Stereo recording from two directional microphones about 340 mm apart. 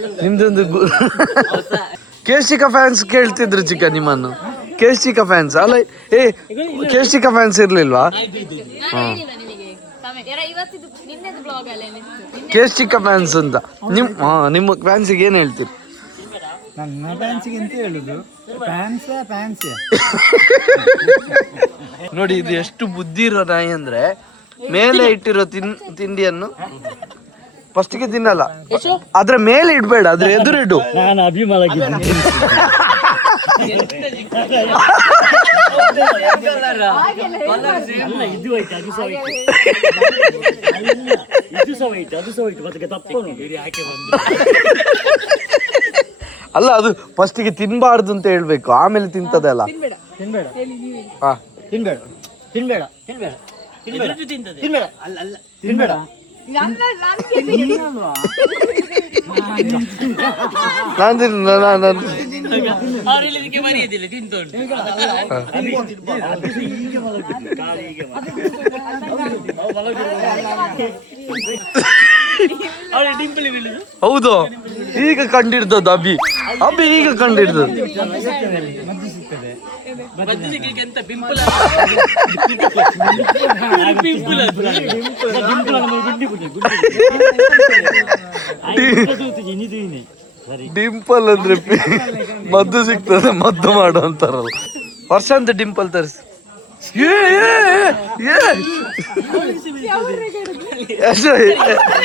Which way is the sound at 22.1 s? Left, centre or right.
Centre.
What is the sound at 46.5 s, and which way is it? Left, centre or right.
A man's voice, centre.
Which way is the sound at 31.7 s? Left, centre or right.
Centre.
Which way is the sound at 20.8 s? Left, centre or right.
Centre.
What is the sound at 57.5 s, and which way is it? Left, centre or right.
Speech, centre.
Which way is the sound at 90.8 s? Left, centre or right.
Centre.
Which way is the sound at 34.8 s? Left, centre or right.
Centre.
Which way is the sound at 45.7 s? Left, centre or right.
Centre.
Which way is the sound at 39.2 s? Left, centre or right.
Centre.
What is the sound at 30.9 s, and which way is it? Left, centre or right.
Speech, centre.